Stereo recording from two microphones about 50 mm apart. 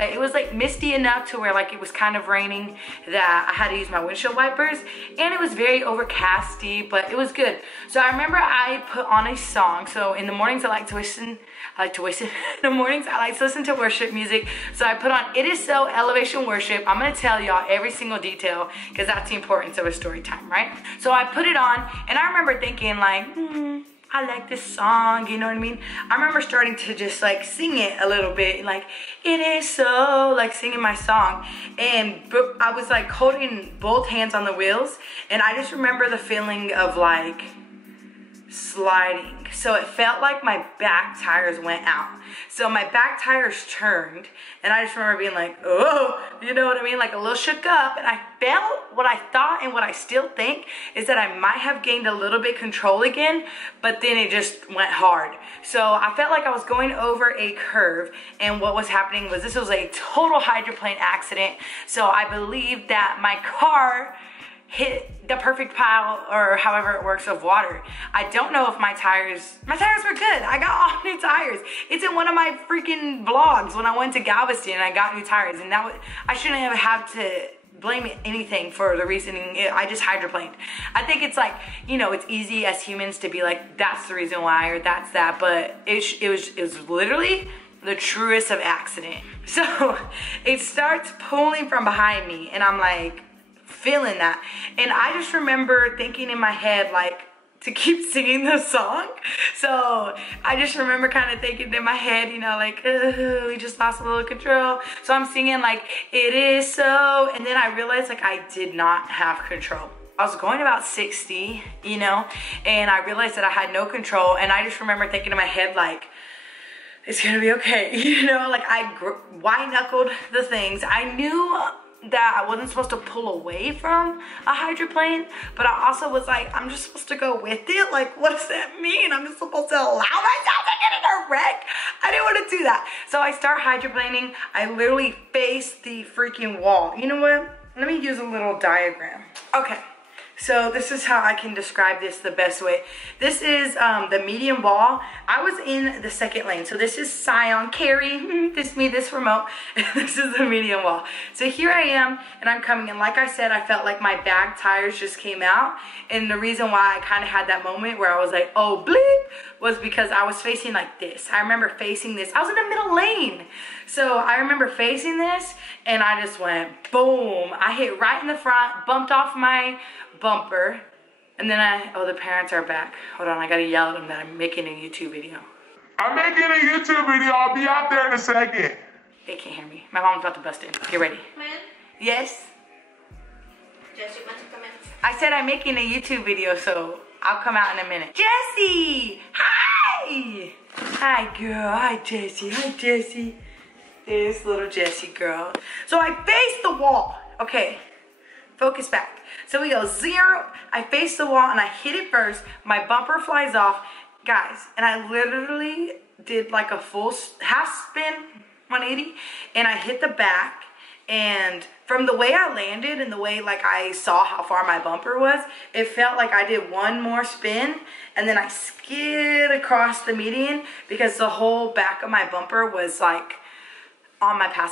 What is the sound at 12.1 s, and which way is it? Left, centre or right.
Speech, centre.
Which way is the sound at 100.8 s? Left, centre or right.
Centre.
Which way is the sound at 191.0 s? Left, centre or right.
Centre.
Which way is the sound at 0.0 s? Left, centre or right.
Centre.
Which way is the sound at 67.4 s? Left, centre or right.
Centre.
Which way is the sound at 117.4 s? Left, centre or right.
Centre.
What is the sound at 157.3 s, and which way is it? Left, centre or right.
Speech, centre.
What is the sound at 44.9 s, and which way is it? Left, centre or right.
A woman's voice, centre.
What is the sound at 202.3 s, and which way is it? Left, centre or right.
A woman's voice, centre.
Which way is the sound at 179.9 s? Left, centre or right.
Centre.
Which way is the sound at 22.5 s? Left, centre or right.
Centre.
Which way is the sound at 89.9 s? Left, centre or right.
Centre.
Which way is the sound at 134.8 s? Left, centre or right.
Centre.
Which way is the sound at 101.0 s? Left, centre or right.
Centre.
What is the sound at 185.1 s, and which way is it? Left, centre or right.
A woman's voice, centre.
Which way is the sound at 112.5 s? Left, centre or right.
Centre.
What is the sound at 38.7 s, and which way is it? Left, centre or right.
A woman's voice, centre.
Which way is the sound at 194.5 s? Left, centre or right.
Centre.